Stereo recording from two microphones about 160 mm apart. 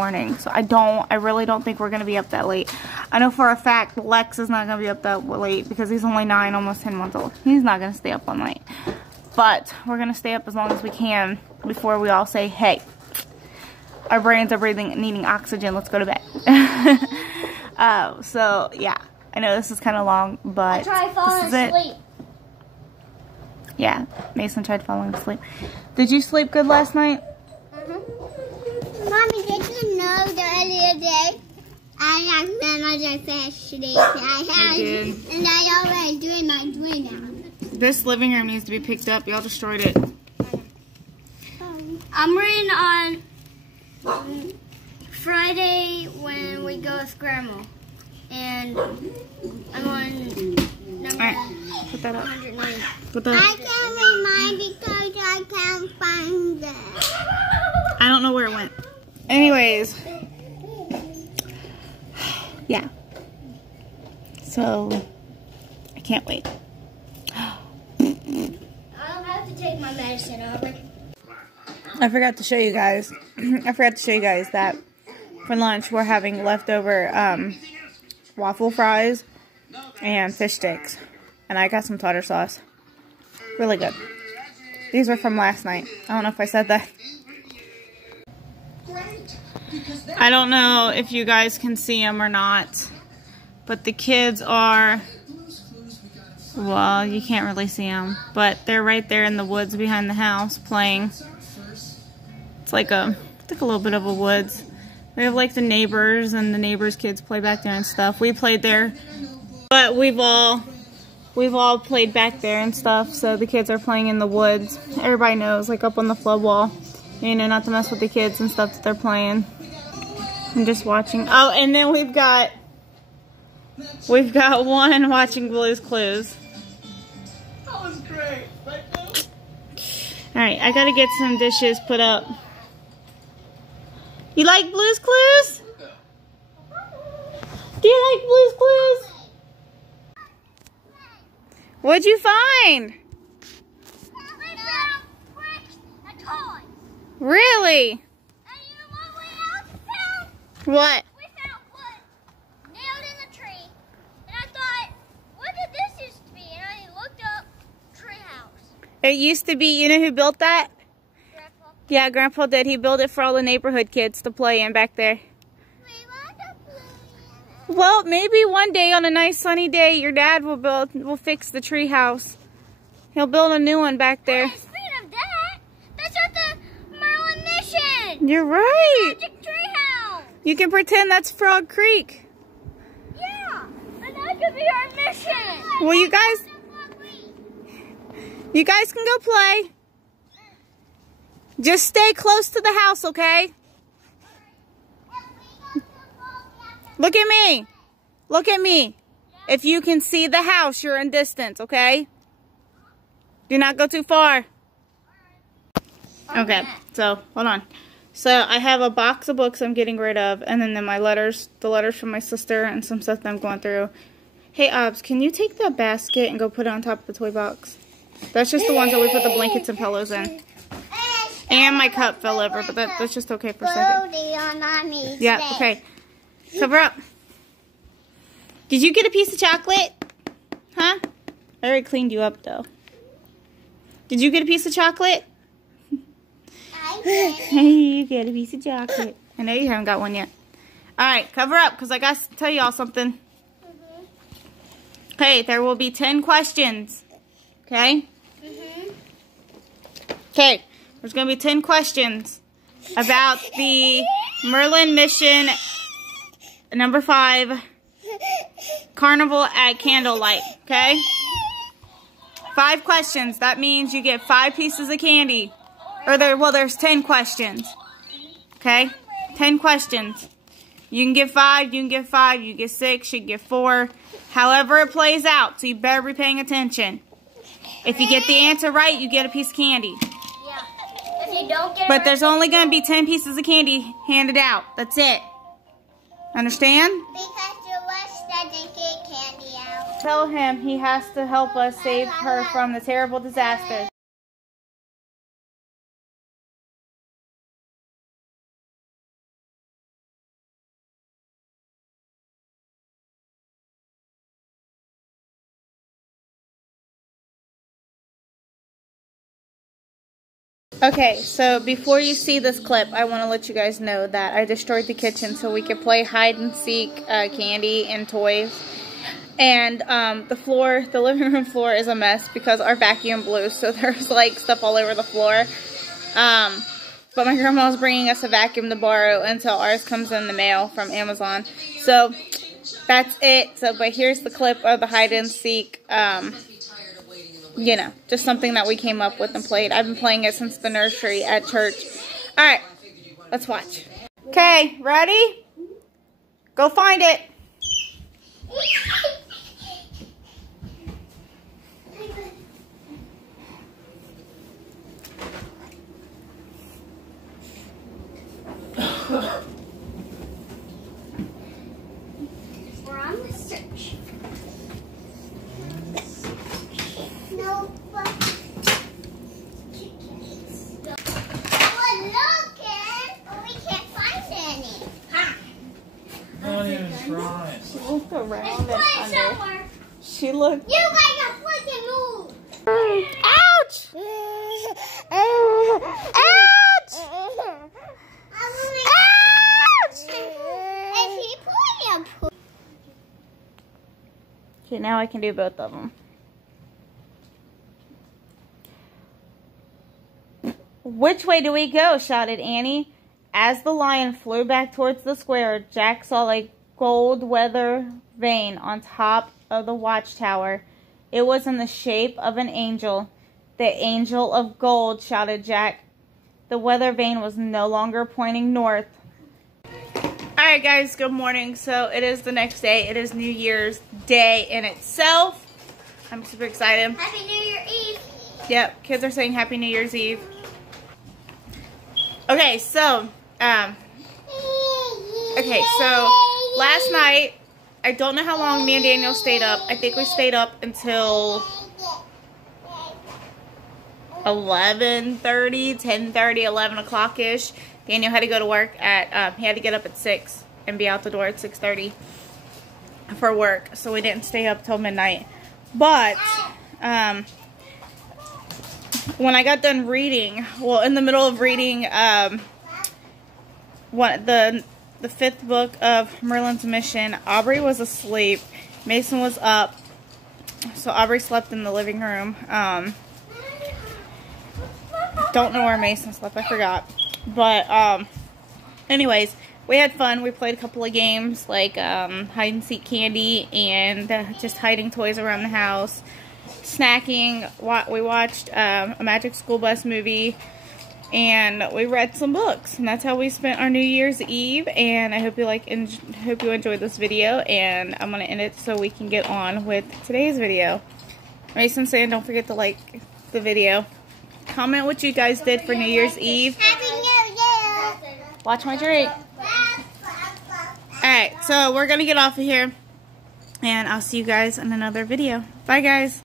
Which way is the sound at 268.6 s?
5° right (ahead or behind).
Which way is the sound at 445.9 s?
5° right (ahead or behind).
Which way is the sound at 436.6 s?
5° right (ahead or behind).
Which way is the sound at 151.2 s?
5° right (ahead or behind).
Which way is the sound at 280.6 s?
40° right (ahead or behind).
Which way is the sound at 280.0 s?
45° right (ahead or behind).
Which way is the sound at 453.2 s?
5° right (ahead or behind).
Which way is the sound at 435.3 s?
5° right (ahead or behind).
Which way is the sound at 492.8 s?
10° right (ahead or behind).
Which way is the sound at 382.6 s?
5° left (ahead or behind).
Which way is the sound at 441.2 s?
15° left (ahead or behind).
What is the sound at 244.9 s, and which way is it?
Speech, 5° right (ahead or behind).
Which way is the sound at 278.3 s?
10° right (ahead or behind).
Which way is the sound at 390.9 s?
45° right (ahead or behind).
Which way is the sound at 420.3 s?
10° right (ahead or behind).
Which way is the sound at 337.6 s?
5° right (ahead or behind).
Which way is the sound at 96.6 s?
5° left (ahead or behind).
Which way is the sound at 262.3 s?
5° right (ahead or behind).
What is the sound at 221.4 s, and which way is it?
A woman's voice, 5° right (ahead or behind).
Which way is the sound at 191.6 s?
15° right (ahead or behind).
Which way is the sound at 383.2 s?
25° left (ahead or behind).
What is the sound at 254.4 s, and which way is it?
Speech, 10° right (ahead or behind).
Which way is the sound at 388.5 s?
20° left (ahead or behind).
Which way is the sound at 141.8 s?
10° right (ahead or behind).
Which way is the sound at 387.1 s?
20° right (ahead or behind).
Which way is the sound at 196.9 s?
15° right (ahead or behind).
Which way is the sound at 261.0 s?
50° right (ahead or behind).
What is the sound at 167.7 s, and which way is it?
A woman's voice, 15° right (ahead or behind).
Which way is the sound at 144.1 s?
Centre (ahead or behind).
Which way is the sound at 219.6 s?
5° right (ahead or behind).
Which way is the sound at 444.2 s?
10° right (ahead or behind).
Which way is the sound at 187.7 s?
15° right (ahead or behind).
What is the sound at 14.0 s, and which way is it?
Speech, centre (ahead or behind).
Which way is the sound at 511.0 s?
5° right (ahead or behind).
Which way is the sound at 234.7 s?
Centre (ahead or behind).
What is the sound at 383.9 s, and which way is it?
Baby cry, 30° right (ahead or behind).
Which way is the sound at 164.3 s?
10° right (ahead or behind).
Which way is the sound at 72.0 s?
25° right (ahead or behind).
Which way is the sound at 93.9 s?
5° left (ahead or behind).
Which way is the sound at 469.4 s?
5° right (ahead or behind).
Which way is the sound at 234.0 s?
Centre (ahead or behind).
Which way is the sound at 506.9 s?
25° left (ahead or behind).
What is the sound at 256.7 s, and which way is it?
Speech, 10° right (ahead or behind).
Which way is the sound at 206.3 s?
5° right (ahead or behind).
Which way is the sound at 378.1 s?
20° right (ahead or behind).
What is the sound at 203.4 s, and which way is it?
A woman's voice, 10° right (ahead or behind).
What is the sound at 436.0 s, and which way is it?
Child singing, 10° left (ahead or behind).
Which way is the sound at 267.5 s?
35° right (ahead or behind).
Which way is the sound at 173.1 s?
15° right (ahead or behind).